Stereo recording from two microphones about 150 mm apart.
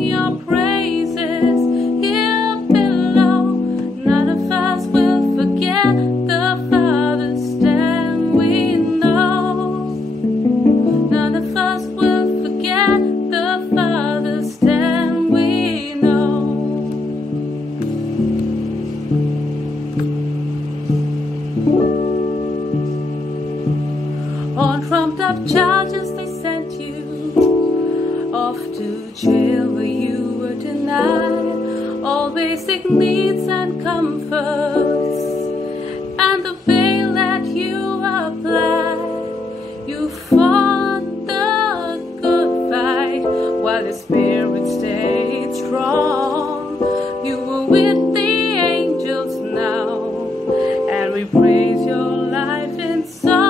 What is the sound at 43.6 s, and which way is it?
Music, centre (ahead or behind).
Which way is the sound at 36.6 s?
Centre (ahead or behind).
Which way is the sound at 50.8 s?
Centre (ahead or behind).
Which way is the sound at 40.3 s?
Centre (ahead or behind).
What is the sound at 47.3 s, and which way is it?
Music, centre (ahead or behind).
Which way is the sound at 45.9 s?
25° right (ahead or behind).